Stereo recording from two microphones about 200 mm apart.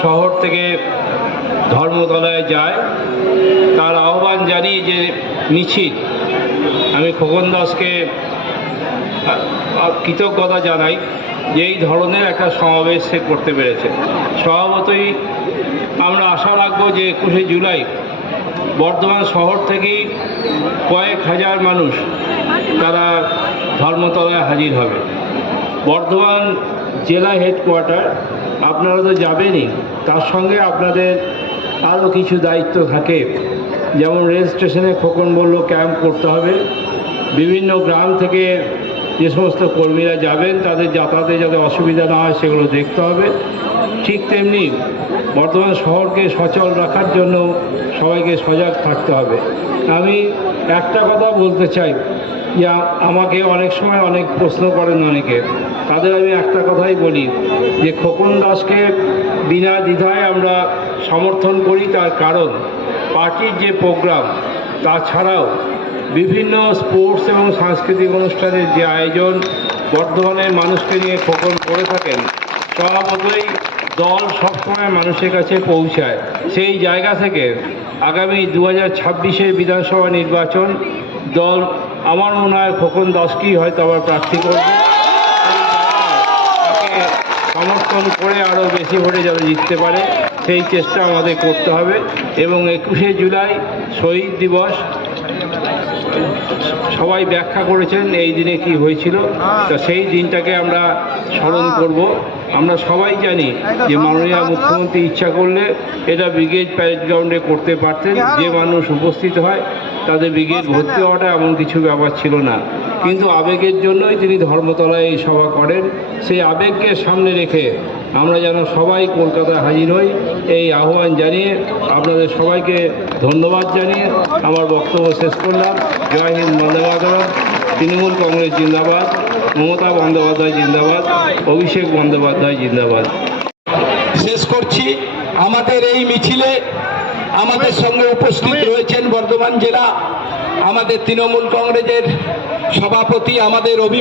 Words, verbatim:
শহর থেকে ধর্মতলায় যায় তার আহ্বান জানিয়ে যে মিছিল, আমি খোকন দাসকে কৃতজ্ঞতা জানাই যে এই ধরনের একটা সমাবেশ সে করতে পেরেছে। স্বভাবতই আমরা আশা রাখবো যে একুশে জুলাই বর্ধমান শহর থেকেই কয়েক হাজার মানুষ তারা ধর্মতলায় হাজির হবে। বর্ধমান জেলা হেডকোয়ার্টার আপনারা তো যাবেনই, তার সঙ্গে আপনাদের আরও কিছু দায়িত্ব থাকে, যেমন রেল স্টেশনে খোকন বলল ক্যাম্প করতে হবে, বিভিন্ন গ্রাম থেকে যে সমস্ত কর্মীরা যাবেন তাদের যাতায়াতে যাতে অসুবিধা না হয় সেগুলো দেখতে হবে। ঠিক তেমনি বর্ধমান শহরকে সচল রাখার জন্য সবাইকে সজাগ থাকতে হবে। আমি একটা কথা বলতে চাই যে আমাকে অনেক সময় অনেক প্রশ্ন করেন অনেকে, তাদের আমি একটা কথাই বলি যে খোকন দাসকে বিনা দ্বিধায় আমরা সমর্থন করি। তার কারণ পার্টির যে প্রোগ্রাম, তাছাড়াও বিভিন্ন স্পোর্টস এবং সাংস্কৃতিক অনুষ্ঠানের যে আয়োজন বর্ধমানের মানুষকে নিয়ে খোকন করে থাকেন, স্বভাবতই দল সবসময় মানুষের কাছে পৌঁছায়। সেই জায়গা থেকে আগামী দু হাজার ছাব্বিশের বিধানসভা নির্বাচন দল আমার মনে হয় খোকন দাসকেই হয়তো আবার প্রার্থী করবে, তাকে সমর্থন করে আরও বেশি ভোটে যাতে জিততে পারে সেই চেষ্টা আমাদের করতে হবে। এবং একুশে জুলাই শহীদ দিবস সবাই ব্যাখ্যা করেছেন এই দিনে কি হয়েছিল, তা সেই দিনটাকে আমরা স্মরণ করব। আমরা সবাই জানি যে মাননীয় মুখ্যমন্ত্রী ইচ্ছা করলে এটা ব্রিগেড প্যারেড গ্রাউন্ডে করতে পারতেন, যে মানুষ উপস্থিত হয় তাদের ব্রিগেড ভর্তি হওয়াটা এমন কিছু ব্যাপার ছিল না, কিন্তু আবেগের জন্যই তিনি ধর্মতলায় এই সভা করেন। সেই আবেগকে সামনে রেখে আমরা যেন সবাই কলকাতায় হাজির হই এই আহ্বান জানিয়ে আপনাদের সবাইকে ধন্যবাদ জানিয়ে আমার বক্তব্য শেষ করলাম। জয় হিন্দ, বন্দে মাতরম। তৃণমূল কংগ্রেস জিন্দাবাদ, মমতা বন্দ্যোপাধ্যায় জিন্দাবাদ, অভিষেক বন্দ্যোপাধ্যায় জিন্দাবাদ। শেষ করছি আমাদের এই মিছিলে আমাদের সঙ্গে উপস্থিত রয়েছেন বর্ধমান জেলা আমাদের তৃণমূল কংগ্রেসের সভাপতি আমাদের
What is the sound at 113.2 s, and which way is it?
A man's voice, 45° right (ahead or behind).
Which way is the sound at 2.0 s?
65° right (ahead or behind).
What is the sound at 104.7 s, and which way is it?
A man's voice, 65° right (ahead or behind).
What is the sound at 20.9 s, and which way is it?
A man's voice, 65° right (ahead or behind).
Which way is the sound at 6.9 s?
60° right (ahead or behind).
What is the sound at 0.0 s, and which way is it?
A man's voice, 65° right (ahead or behind).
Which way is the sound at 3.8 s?
65° right (ahead or behind).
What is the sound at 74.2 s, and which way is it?
Speech, 15° right (ahead or behind).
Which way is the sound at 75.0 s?
60° right (ahead or behind).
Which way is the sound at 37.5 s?
45° right (ahead or behind).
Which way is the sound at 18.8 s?
65° right (ahead or behind).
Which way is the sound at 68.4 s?
65° right (ahead or behind).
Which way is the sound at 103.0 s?
65° right (ahead or behind).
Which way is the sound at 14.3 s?
70° right (ahead or behind).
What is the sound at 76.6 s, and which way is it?
A man's voice, 65° right (ahead or behind).